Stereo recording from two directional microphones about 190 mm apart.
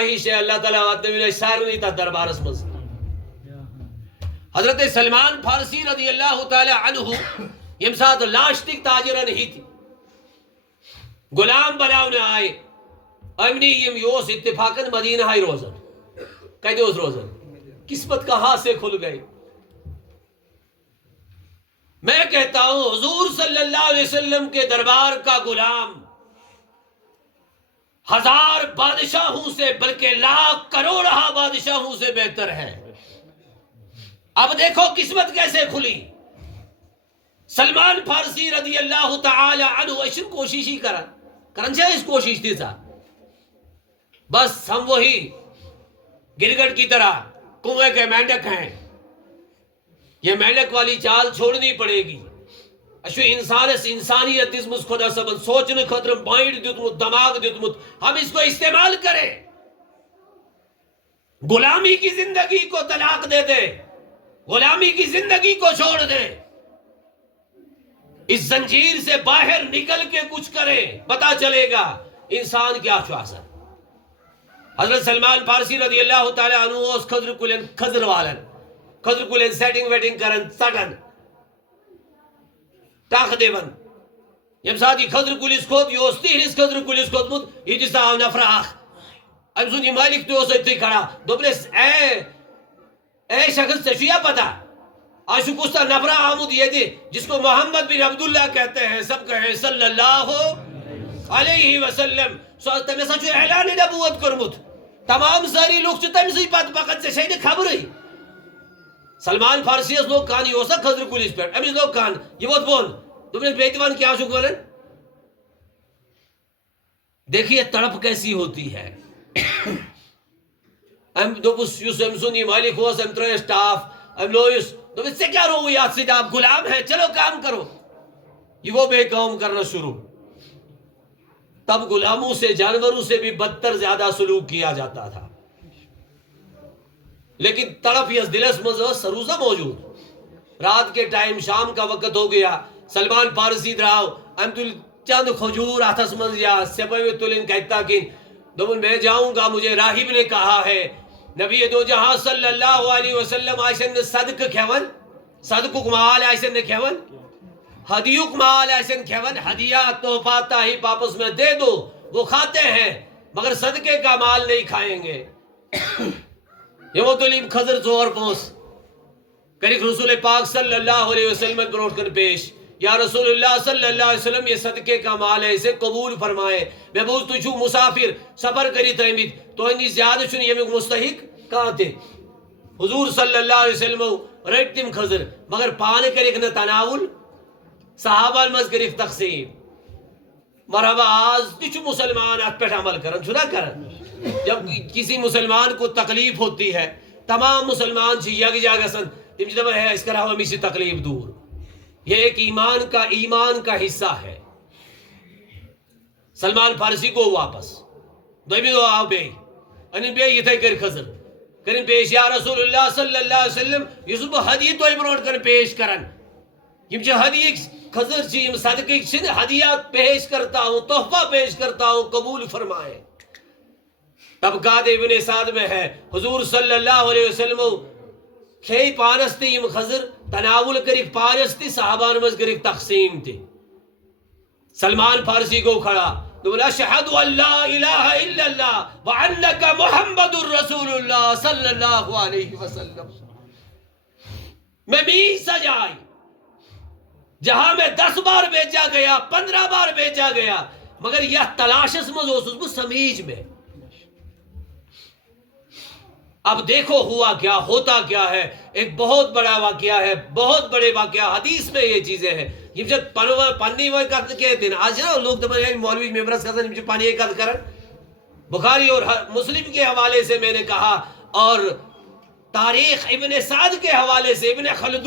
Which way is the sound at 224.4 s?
25° right (ahead or behind).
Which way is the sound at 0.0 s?
25° right (ahead or behind).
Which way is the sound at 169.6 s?
25° right (ahead or behind).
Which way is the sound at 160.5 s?
25° right (ahead or behind).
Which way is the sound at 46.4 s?
25° right (ahead or behind).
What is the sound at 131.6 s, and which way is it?
A man's voice, 25° right (ahead or behind).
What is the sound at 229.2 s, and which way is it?
A man's voice, 25° right (ahead or behind).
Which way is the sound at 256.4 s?
25° right (ahead or behind).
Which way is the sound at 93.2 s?
25° right (ahead or behind).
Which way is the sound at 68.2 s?
25° right (ahead or behind).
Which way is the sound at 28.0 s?
25° right (ahead or behind).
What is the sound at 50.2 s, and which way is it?
A man's voice, 25° right (ahead or behind).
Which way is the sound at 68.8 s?
25° right (ahead or behind).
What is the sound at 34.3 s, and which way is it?
A man's voice, 25° right (ahead or behind).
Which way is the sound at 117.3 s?
25° right (ahead or behind).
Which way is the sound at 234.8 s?
25° right (ahead or behind).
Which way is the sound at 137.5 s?
25° right (ahead or behind).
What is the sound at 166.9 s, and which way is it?
A man's voice, 25° right (ahead or behind).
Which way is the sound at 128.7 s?
25° right (ahead or behind).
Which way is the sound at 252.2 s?
25° right (ahead or behind).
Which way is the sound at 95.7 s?
25° right (ahead or behind).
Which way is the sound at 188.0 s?
25° right (ahead or behind).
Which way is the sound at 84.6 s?
25° right (ahead or behind).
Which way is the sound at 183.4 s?
25° right (ahead or behind).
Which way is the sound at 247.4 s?
25° right (ahead or behind).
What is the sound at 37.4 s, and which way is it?
A man's voice, 25° right (ahead or behind).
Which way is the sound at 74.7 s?
25° right (ahead or behind).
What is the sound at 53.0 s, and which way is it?
A man's voice, 20° right (ahead or behind).